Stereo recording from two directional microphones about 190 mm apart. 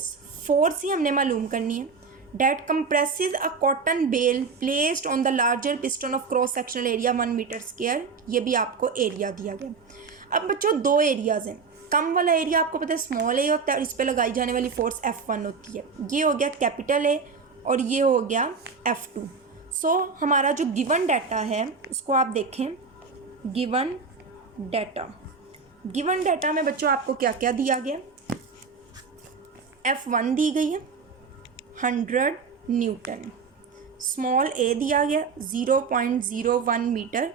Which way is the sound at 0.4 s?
45° right (ahead or behind).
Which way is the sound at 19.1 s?
35° right (ahead or behind).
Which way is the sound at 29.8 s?
40° right (ahead or behind).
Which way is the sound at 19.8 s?
50° right (ahead or behind).